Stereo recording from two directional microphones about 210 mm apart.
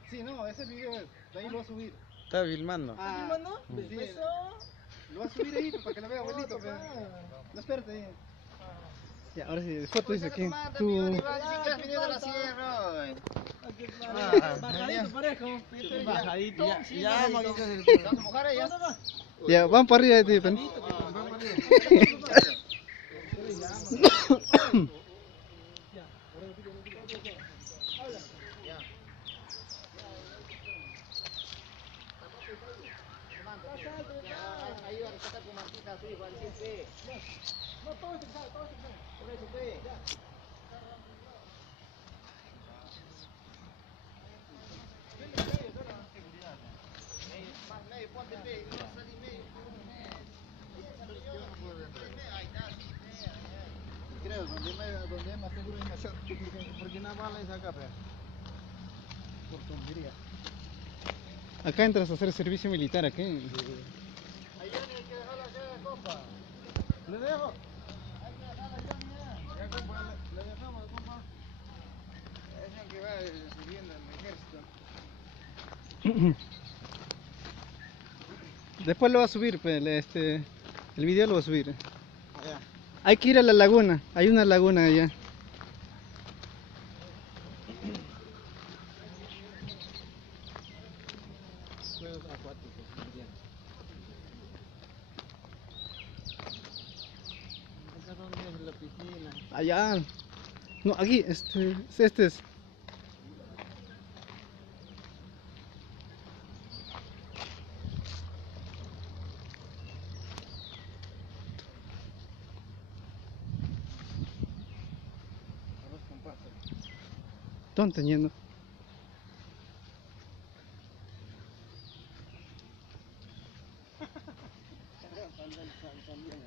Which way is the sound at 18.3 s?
45° left (ahead or behind).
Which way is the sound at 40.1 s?
10° left (ahead or behind).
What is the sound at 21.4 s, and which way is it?
Speech, 30° left (ahead or behind).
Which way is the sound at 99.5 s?
25° left (ahead or behind).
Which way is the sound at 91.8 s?
40° left (ahead or behind).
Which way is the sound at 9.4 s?
15° right (ahead or behind).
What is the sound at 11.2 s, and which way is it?
A man's voice, 15° left (ahead or behind).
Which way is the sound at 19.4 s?
20° left (ahead or behind).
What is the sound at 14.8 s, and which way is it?
Speech, 20° left (ahead or behind).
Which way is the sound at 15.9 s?
50° left (ahead or behind).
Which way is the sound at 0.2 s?
5° left (ahead or behind).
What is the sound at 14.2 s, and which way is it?
A man's voice, 10° left (ahead or behind).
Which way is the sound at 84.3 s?
20° left (ahead or behind).